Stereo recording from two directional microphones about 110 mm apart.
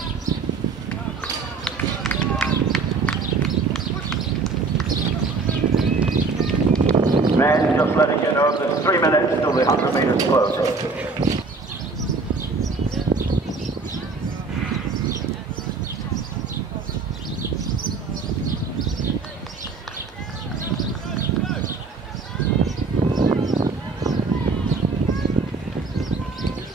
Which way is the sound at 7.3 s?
25° left (ahead or behind).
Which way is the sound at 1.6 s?
10° left (ahead or behind).